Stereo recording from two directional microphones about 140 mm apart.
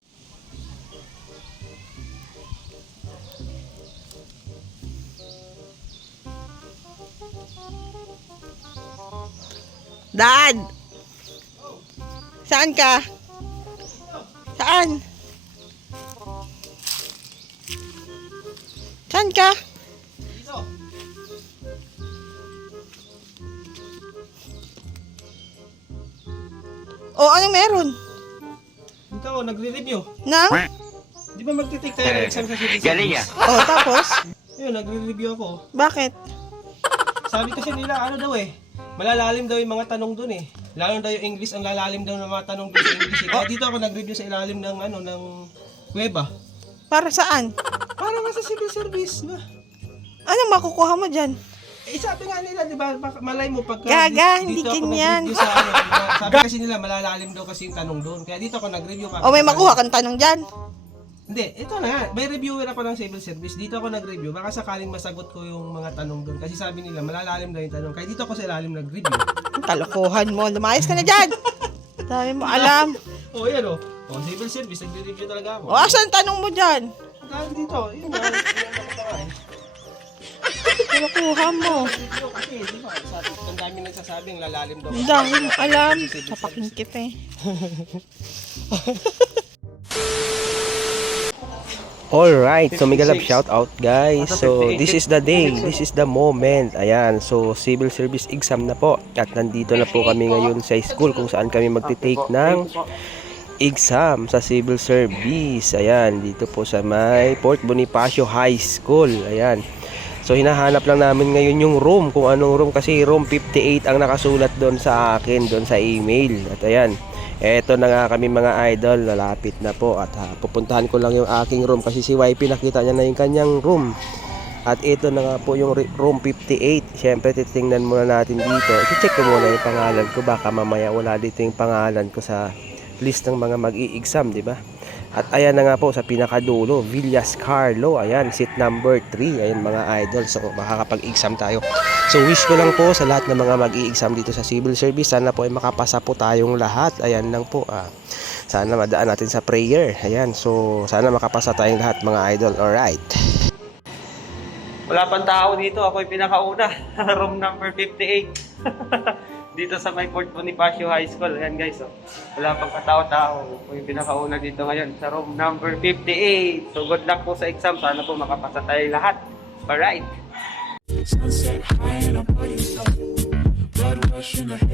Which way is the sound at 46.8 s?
Centre (ahead or behind).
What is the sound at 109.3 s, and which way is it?
Speech, 10° right (ahead or behind).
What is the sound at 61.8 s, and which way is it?
Speech, 40° left (ahead or behind).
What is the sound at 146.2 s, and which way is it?
Speech, 30° right (ahead or behind).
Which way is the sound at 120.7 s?
30° right (ahead or behind).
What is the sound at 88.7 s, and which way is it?
Speech, 60° left (ahead or behind).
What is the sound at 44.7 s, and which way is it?
Speech, 5° left (ahead or behind).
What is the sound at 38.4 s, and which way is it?
Music, centre (ahead or behind).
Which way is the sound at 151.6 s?
35° right (ahead or behind).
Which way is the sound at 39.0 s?
45° left (ahead or behind).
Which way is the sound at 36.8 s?
Centre (ahead or behind).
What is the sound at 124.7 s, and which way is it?
Speech, 20° right (ahead or behind).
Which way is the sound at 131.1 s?
10° right (ahead or behind).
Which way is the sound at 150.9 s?
25° right (ahead or behind).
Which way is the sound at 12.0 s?
5° right (ahead or behind).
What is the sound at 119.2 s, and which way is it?
Speech, 15° right (ahead or behind).